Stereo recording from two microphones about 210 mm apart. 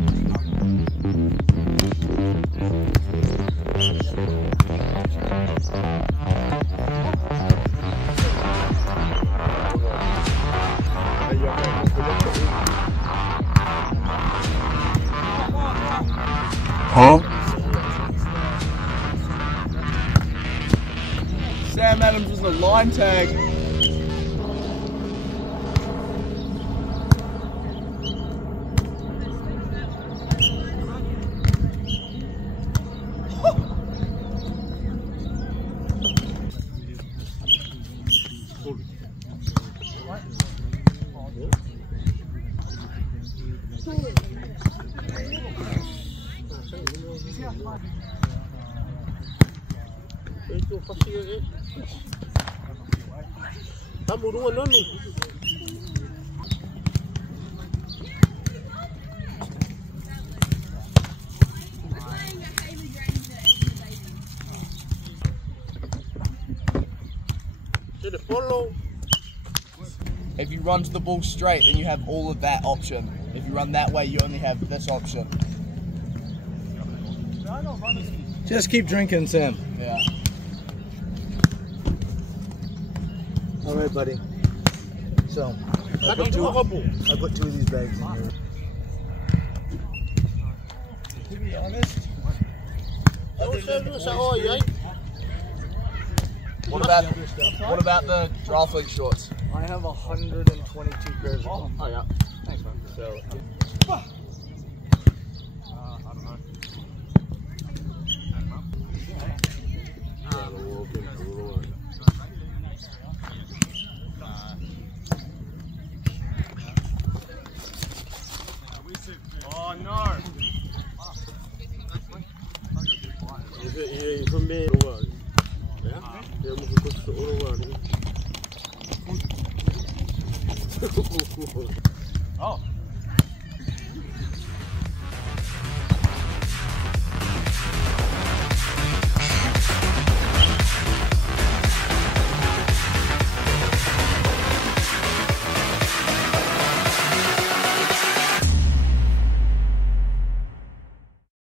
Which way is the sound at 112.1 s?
25° right (ahead or behind).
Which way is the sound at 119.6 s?
5° right (ahead or behind).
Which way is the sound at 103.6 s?
15° left (ahead or behind).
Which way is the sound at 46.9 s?
10° right (ahead or behind).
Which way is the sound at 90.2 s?
50° left (ahead or behind).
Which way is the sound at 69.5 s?
35° left (ahead or behind).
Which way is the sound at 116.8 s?
35° left (ahead or behind).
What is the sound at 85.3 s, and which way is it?
Basketball bounce, 20° right (ahead or behind).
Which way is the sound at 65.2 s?
55° left (ahead or behind).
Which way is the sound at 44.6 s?
5° right (ahead or behind).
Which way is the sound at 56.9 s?
50° left (ahead or behind).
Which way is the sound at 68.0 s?
25° left (ahead or behind).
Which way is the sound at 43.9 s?
40° left (ahead or behind).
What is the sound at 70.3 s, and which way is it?
Speech, 30° right (ahead or behind).